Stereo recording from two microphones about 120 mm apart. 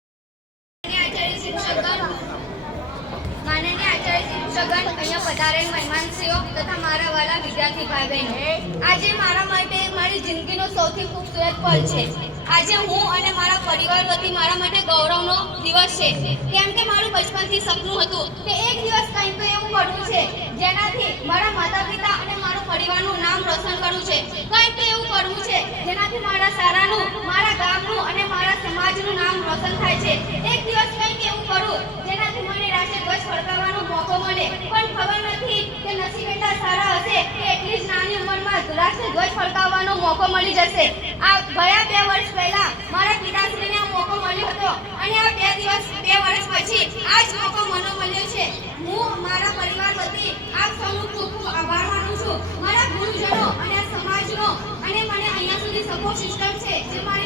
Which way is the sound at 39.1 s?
Centre (ahead or behind).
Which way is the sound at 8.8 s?
25° right (ahead or behind).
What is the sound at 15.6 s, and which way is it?
A woman's voice, 70° left (ahead or behind).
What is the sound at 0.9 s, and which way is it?
Music, 70° left (ahead or behind).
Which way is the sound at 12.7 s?
30° left (ahead or behind).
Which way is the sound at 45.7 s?
Centre (ahead or behind).